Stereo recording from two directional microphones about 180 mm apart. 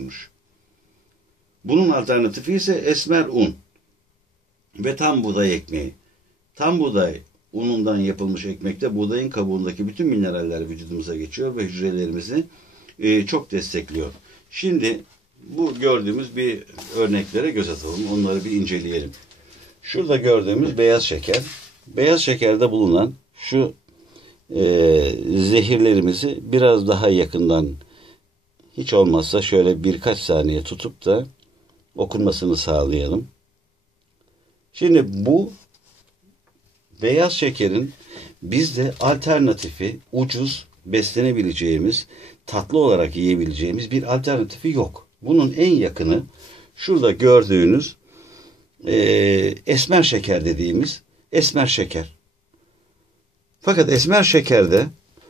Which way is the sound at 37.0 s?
30° right (ahead or behind).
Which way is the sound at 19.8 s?
35° right (ahead or behind).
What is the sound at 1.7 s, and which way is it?
Speech, 45° right (ahead or behind).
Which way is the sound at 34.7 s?
30° right (ahead or behind).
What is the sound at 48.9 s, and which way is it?
Speech, 35° right (ahead or behind).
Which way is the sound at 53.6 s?
20° right (ahead or behind).